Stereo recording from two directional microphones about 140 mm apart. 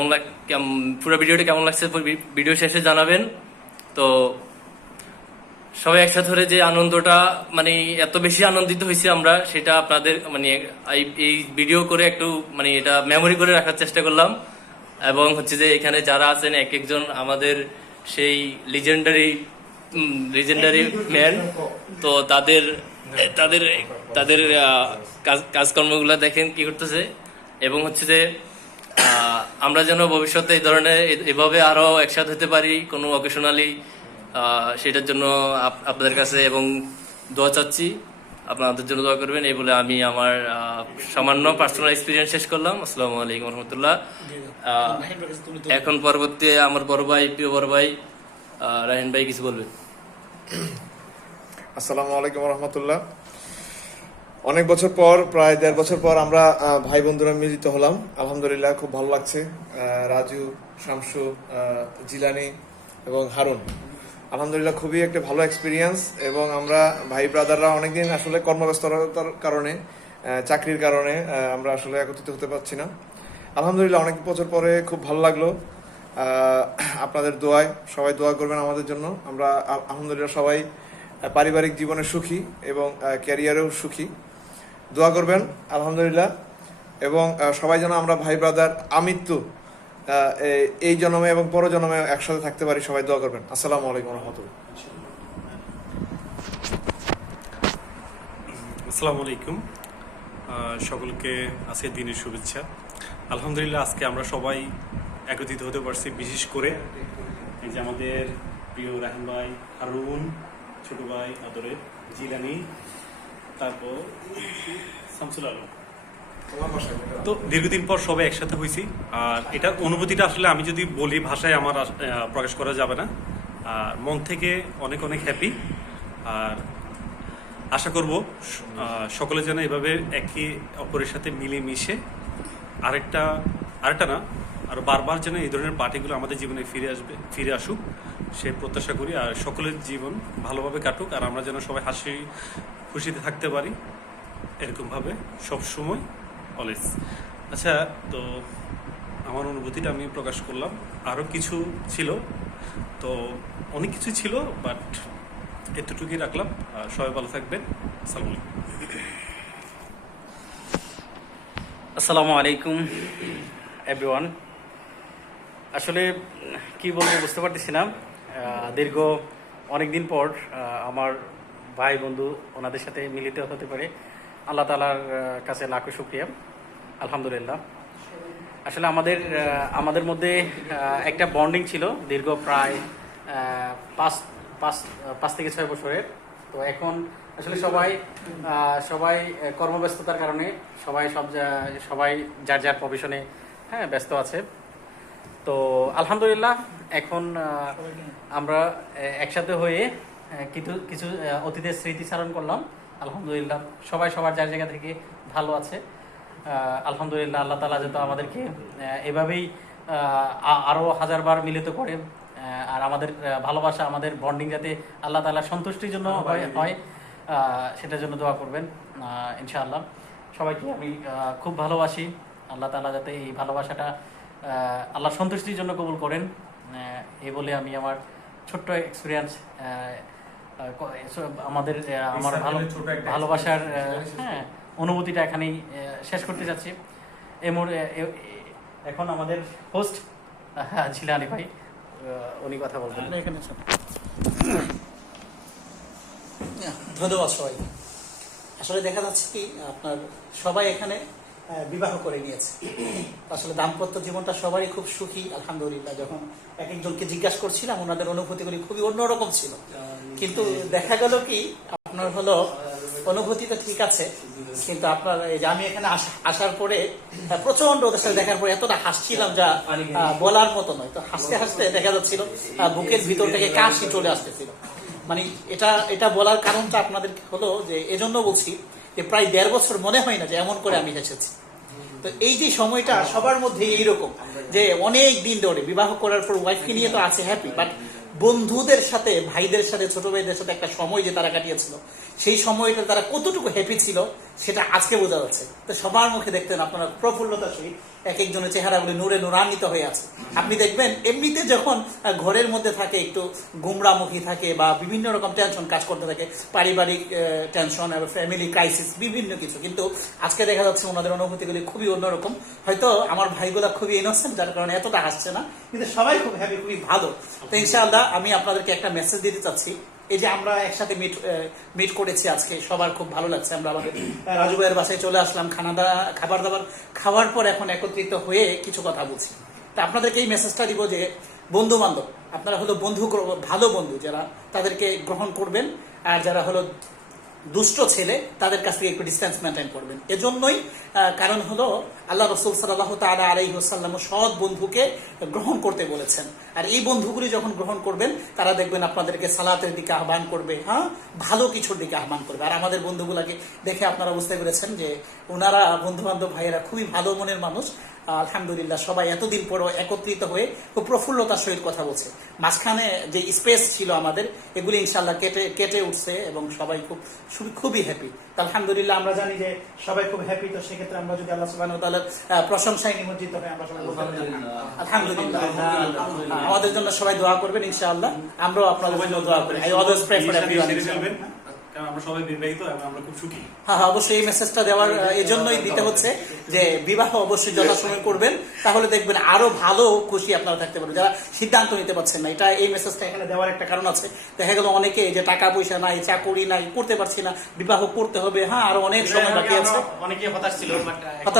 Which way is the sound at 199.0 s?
5° left (ahead or behind).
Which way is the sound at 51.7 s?
Centre (ahead or behind).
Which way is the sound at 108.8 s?
40° left (ahead or behind).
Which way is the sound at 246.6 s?
Centre (ahead or behind).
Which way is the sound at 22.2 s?
40° right (ahead or behind).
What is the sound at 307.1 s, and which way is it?
A woman's voice, 20° left (ahead or behind).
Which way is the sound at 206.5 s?
5° left (ahead or behind).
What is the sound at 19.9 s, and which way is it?
A man's voice, 25° right (ahead or behind).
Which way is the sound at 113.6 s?
35° left (ahead or behind).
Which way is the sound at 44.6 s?
30° right (ahead or behind).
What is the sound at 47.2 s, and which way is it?
Speech, 25° right (ahead or behind).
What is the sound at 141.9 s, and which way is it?
A man's voice, 5° left (ahead or behind).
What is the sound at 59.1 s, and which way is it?
Speech, 65° right (ahead or behind).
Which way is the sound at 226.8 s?
Centre (ahead or behind).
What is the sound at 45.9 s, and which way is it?
A man's voice, 20° right (ahead or behind).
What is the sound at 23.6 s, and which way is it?
A man's voice, 50° right (ahead or behind).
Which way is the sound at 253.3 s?
10° left (ahead or behind).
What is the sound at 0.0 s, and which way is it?
Speech, 15° right (ahead or behind).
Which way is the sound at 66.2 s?
10° right (ahead or behind).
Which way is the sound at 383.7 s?
20° left (ahead or behind).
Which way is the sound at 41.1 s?
15° right (ahead or behind).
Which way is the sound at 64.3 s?
Centre (ahead or behind).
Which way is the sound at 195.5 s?
15° right (ahead or behind).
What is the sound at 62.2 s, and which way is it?
A man's voice, 70° right (ahead or behind).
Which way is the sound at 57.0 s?
75° left (ahead or behind).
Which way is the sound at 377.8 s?
20° left (ahead or behind).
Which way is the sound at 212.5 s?
5° left (ahead or behind).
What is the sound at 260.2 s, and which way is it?
Speech, 15° left (ahead or behind).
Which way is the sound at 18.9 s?
10° right (ahead or behind).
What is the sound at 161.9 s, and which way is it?
Speech, 10° right (ahead or behind).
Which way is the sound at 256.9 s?
10° left (ahead or behind).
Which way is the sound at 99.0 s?
Centre (ahead or behind).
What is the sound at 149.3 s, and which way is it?
A man's voice, 5° left (ahead or behind).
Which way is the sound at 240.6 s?
5° left (ahead or behind).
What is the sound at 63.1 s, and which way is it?
Speech, 50° left (ahead or behind).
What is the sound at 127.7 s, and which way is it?
A man's voice, centre (ahead or behind).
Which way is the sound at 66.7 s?
Centre (ahead or behind).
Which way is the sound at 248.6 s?
10° left (ahead or behind).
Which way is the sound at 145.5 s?
5° left (ahead or behind).